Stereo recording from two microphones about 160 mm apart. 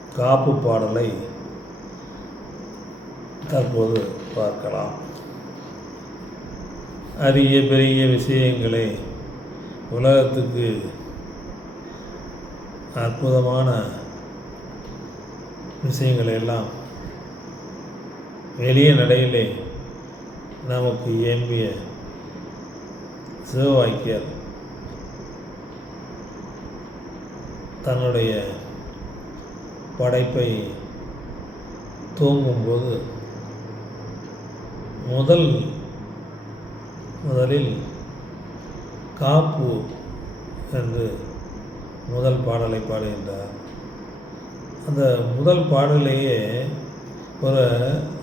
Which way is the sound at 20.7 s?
15° left (ahead or behind).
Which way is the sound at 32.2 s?
20° left (ahead or behind).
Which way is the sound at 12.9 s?
15° left (ahead or behind).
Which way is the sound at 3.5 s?
15° left (ahead or behind).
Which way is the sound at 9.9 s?
15° left (ahead or behind).